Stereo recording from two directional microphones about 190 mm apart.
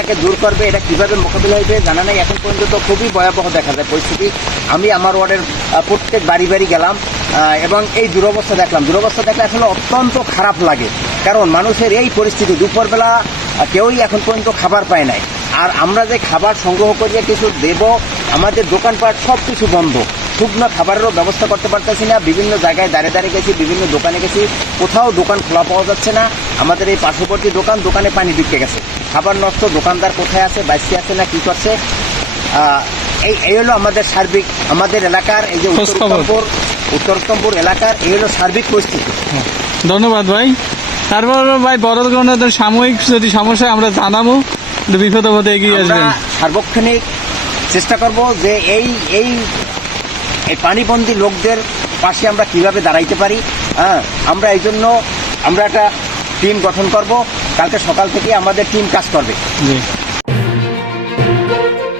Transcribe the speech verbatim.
দূর করবে, এটা কিভাবে মোকাবিলা হয়েছে জানা নেই এখন পর্যন্ত। খুবই ভয়াবহ দেখা যায় পরিস্থিতি। আমি আমার ওয়ার্ডের প্রত্যেক বাড়ি বাড়ি গেলাম এবং এই দুরবস্থা দেখলাম। দুরবস্থা দেখলে আসলে অত্যন্ত খারাপ লাগে, কারণ মানুষের এই পরিস্থিতি, দুপুরবেলা কেউই এখন পর্যন্ত খাবার পায় নাই। আর আমরা যে খাবার সংগ্রহ করিয়ে কিছু দেব, আমাদের দোকানপাট সব কিছু বন্ধ, শুকনো খাবারেরও ব্যবস্থা করতে পারতেছি না। বিভিন্ন জায়গায় দাঁড়িয়ে দাঁড়িয়ে গেছি, বিভিন্ন দোকানে গেছি, কোথাও দোকান খোলা পাওয়া যাচ্ছে না। আমাদের এই পার্শ্ববর্তী দোকান, দোকানে পানি ঢুকে গেছে, খাবার নষ্ট, দোকানদার কোথায় আছে, বাইসে আছে না কি করছে। এই এই হলো আমাদের সার্বিক, আমাদের এলাকার এই যে উত্তর উত্তমপুর উত্তর উত্তমপুর এলাকার এই হলো সার্বিক পরিস্থিতি। ধন্যবাদ ভাই। তারপর ভাই বড় ধরনের সাময়িক যদি সমস্যা আমরা জানাবো, বিপদ আপদে এগিয়ে আসবেন। সার্বক্ষণিক চেষ্টা করব যে এই এই এই পানিবন্দী লোকদের পাশে আমরা কিভাবে দাঁড়াইতে পারি। হ্যাঁ, আমরা এই জন্য আমরা একটা টিম গঠন করব, কালকে সকাল থেকে আমাদের টিম কাজ করবে।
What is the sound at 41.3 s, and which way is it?
A man's voice, 15° left (ahead or behind).